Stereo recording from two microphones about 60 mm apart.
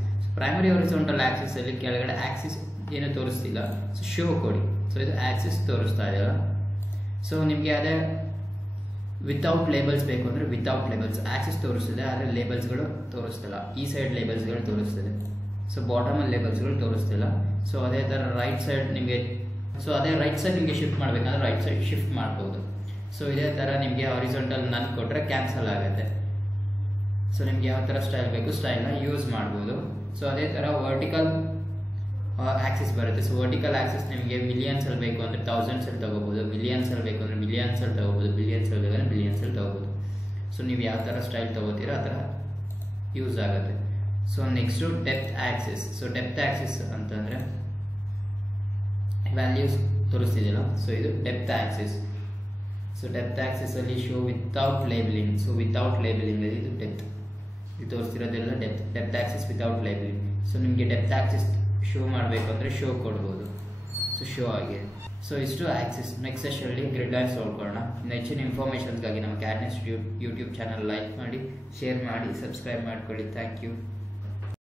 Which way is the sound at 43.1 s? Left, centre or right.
Centre.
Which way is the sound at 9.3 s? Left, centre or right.
Centre.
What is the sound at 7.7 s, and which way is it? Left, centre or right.
Speech, right.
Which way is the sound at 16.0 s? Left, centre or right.
Right.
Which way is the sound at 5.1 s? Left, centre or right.
Centre.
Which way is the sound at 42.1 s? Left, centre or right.
Centre.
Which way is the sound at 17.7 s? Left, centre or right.
Centre.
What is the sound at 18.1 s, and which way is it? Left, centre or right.
Speech, centre.